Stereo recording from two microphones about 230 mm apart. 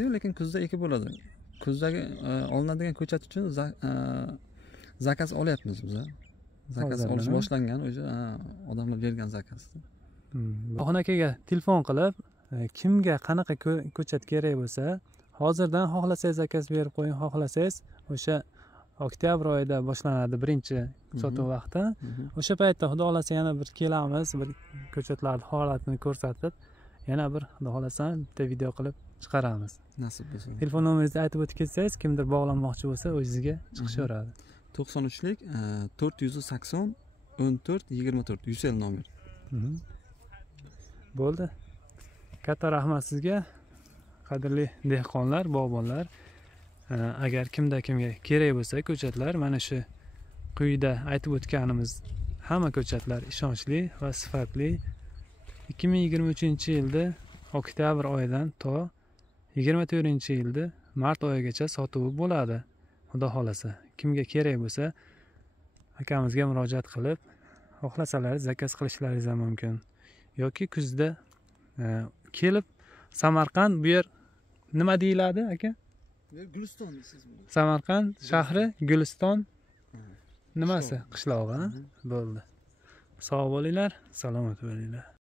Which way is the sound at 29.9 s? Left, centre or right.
Left.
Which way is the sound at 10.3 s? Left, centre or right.
Centre.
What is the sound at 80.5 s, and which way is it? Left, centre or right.
Speech, centre.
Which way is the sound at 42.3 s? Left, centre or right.
Centre.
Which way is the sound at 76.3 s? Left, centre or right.
Left.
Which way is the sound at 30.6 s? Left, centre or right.
Centre.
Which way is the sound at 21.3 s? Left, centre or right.
Centre.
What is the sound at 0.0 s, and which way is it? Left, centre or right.
Speech, left.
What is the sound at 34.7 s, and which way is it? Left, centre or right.
Speech, left.